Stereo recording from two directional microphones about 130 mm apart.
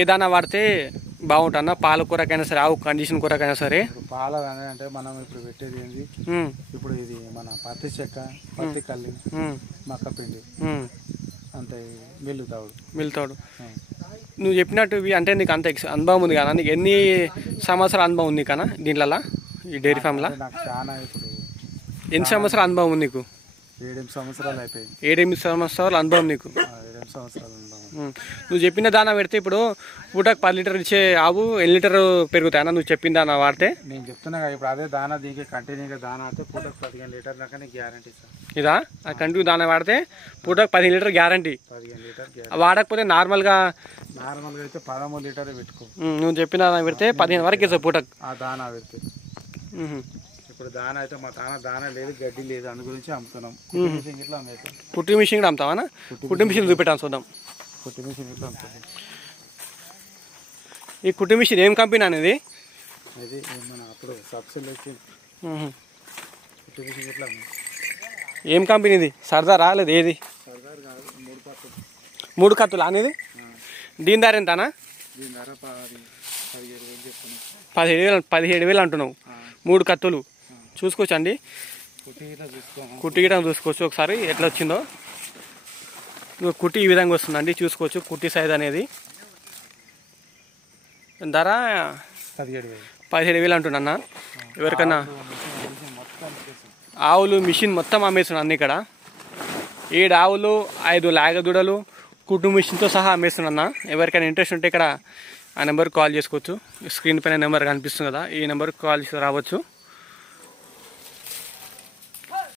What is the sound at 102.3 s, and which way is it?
Speech, 35° right (ahead or behind).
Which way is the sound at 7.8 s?
45° right (ahead or behind).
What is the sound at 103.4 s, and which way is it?
Speech, 10° right (ahead or behind).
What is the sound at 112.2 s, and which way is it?
Run, 5° left (ahead or behind).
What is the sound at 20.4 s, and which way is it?
Speech, 35° right (ahead or behind).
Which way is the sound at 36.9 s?
70° left (ahead or behind).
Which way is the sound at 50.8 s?
55° left (ahead or behind).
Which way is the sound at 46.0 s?
5° right (ahead or behind).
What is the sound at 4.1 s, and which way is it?
Speech, 35° right (ahead or behind).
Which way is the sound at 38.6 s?
5° right (ahead or behind).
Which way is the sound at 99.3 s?
15° left (ahead or behind).